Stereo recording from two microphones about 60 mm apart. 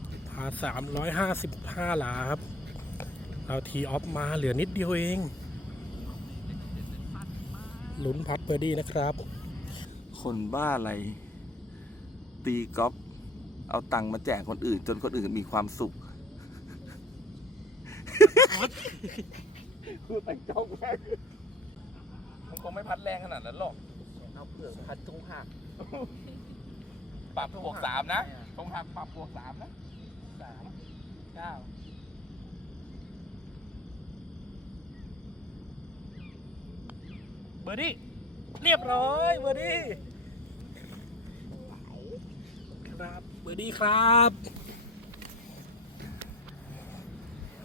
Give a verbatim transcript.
สามร้อยห้าสิบห้าหลาครับเราทีออฟมาเหลือนิดเดียวเองลุ้นพัดเบอร์ดี้นะครับคนบ้าอะไรตีกอล์ฟเอาตังค์มาแจกคนอื่นจนคนอื่นมีความสุขคือแต่งเจ้าแม่มันคงไม่พัดแรงขนาดนั้นหรอกเอาเปลือกพัดทุ่งหักปรับบวกสามนะทุ่งหักปรับบวกสามนะสามเก้าเบอร์ดี้เรียบร้อยเบอร์ดี้ครับเบอร์ดี้ครับ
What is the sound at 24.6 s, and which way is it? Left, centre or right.
Speech, left.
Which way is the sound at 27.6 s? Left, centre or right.
Left.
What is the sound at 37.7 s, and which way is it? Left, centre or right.
Speech, left.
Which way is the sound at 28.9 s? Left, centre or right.
Centre.